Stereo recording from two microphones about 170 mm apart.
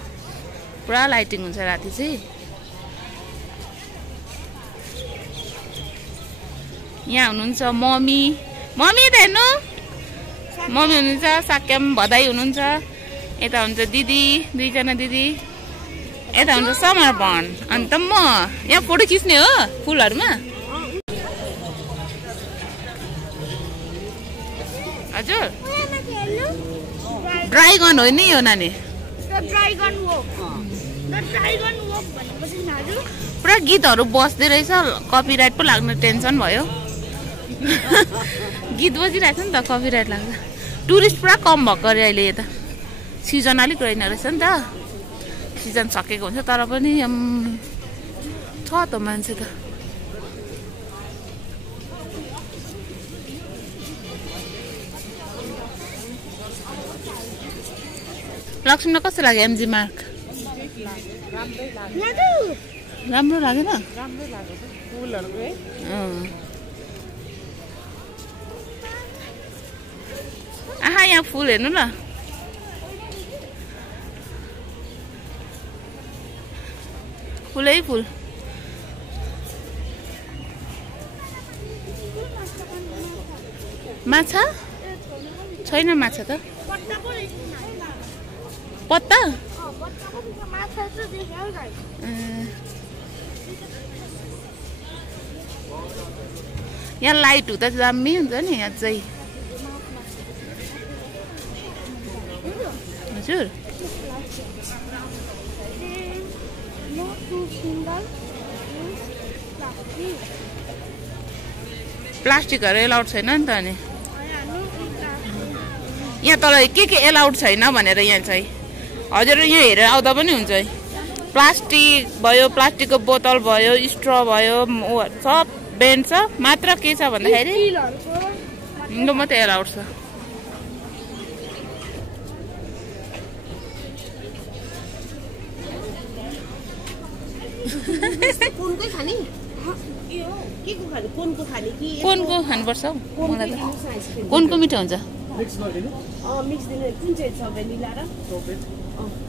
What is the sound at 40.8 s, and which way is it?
Speech, 10° left (ahead or behind).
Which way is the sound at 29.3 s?
50° right (ahead or behind).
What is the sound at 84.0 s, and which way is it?
A woman's voice, 10° right (ahead or behind).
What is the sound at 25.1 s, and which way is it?
Speech, 15° left (ahead or behind).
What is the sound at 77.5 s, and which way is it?
Speech, 10° left (ahead or behind).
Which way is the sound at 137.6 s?
20° left (ahead or behind).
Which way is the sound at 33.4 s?
10° left (ahead or behind).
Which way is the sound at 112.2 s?
15° left (ahead or behind).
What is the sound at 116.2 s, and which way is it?
A woman's voice, 15° left (ahead or behind).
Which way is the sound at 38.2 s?
15° left (ahead or behind).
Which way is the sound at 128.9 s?
10° left (ahead or behind).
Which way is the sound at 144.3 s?
5° left (ahead or behind).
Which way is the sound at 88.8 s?
30° left (ahead or behind).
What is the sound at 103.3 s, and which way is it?
A woman's voice, 10° left (ahead or behind).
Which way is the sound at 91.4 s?
10° left (ahead or behind).